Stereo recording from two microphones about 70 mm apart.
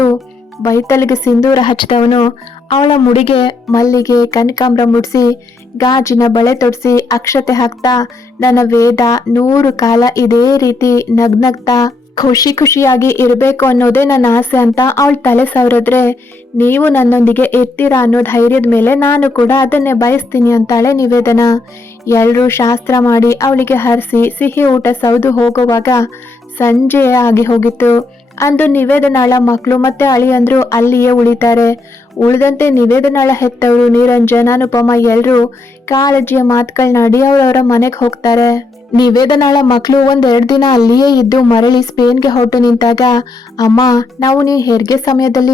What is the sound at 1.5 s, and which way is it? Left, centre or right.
Speech, left.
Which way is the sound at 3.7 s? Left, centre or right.
Left.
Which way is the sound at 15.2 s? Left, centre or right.
Left.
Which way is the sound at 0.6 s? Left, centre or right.
Left.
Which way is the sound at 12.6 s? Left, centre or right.
Left.